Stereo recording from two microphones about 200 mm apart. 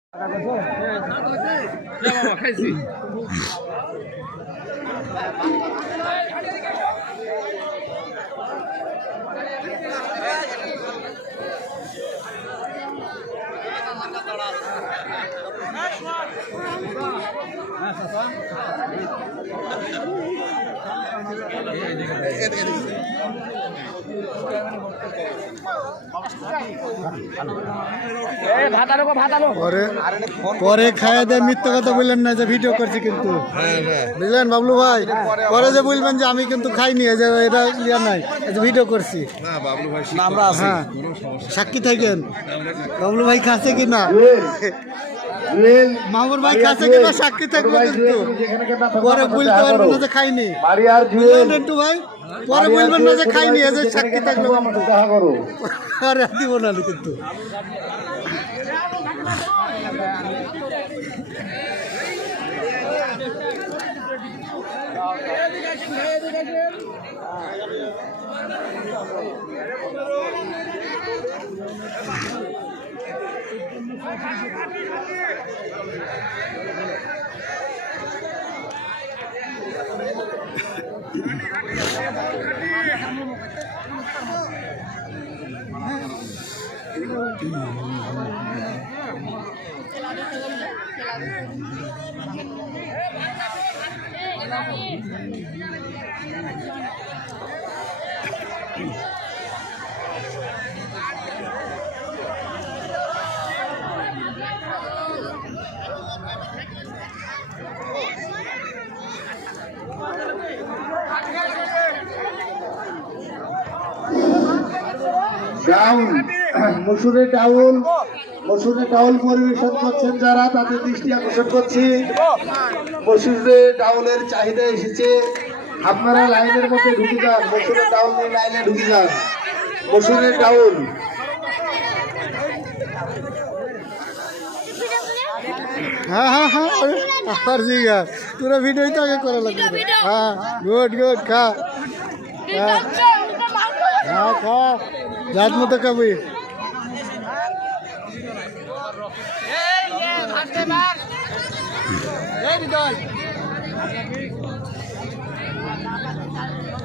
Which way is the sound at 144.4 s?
35° left (ahead or behind).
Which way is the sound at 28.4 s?
45° left (ahead or behind).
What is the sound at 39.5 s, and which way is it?
Speech, 65° left (ahead or behind).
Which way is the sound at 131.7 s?
55° left (ahead or behind).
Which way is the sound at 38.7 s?
20° left (ahead or behind).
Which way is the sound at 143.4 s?
15° left (ahead or behind).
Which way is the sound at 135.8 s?
15° left (ahead or behind).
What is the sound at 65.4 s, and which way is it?
Chatter, 55° left (ahead or behind).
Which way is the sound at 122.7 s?
50° right (ahead or behind).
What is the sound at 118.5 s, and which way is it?
A man's voice, 45° right (ahead or behind).